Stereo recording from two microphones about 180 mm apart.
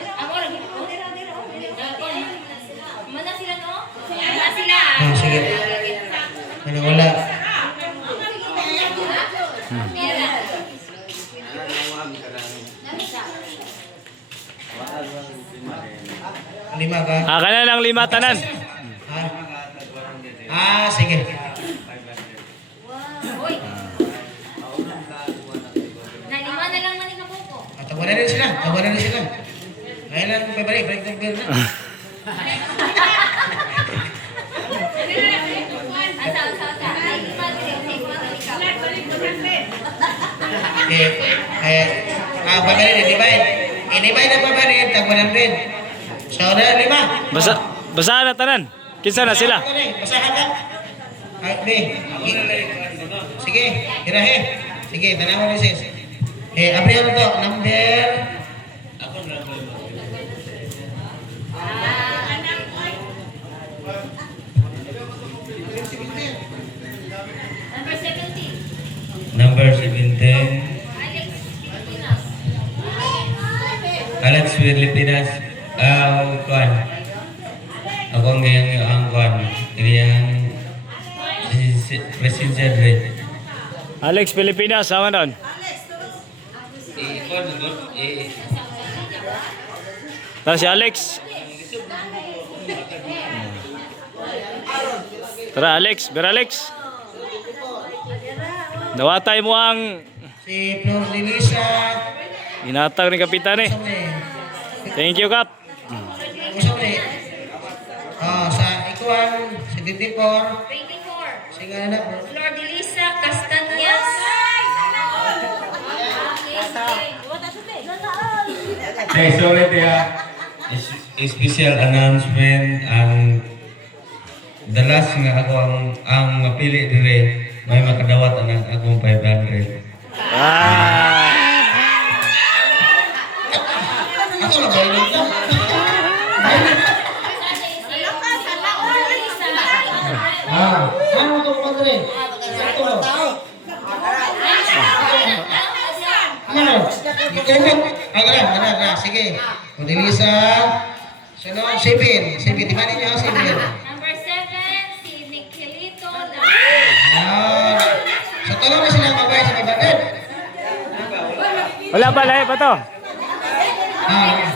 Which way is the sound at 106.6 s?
65° left (ahead or behind).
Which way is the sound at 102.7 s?
5° left (ahead or behind).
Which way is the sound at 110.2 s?
65° left (ahead or behind).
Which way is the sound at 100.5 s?
60° left (ahead or behind).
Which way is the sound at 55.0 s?
70° left (ahead or behind).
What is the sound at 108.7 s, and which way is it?
Music, 65° left (ahead or behind).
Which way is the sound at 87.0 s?
5° right (ahead or behind).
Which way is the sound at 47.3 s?
5° left (ahead or behind).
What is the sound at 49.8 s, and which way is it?
A woman's voice, 65° left (ahead or behind).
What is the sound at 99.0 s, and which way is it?
A man's voice, 5° left (ahead or behind).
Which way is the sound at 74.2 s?
65° left (ahead or behind).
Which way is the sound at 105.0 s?
Centre (ahead or behind).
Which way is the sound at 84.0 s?
25° right (ahead or behind).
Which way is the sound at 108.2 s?
65° left (ahead or behind).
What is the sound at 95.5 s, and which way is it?
A man's voice, 5° left (ahead or behind).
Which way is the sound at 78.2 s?
55° left (ahead or behind).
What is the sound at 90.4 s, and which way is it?
Speech, 10° left (ahead or behind).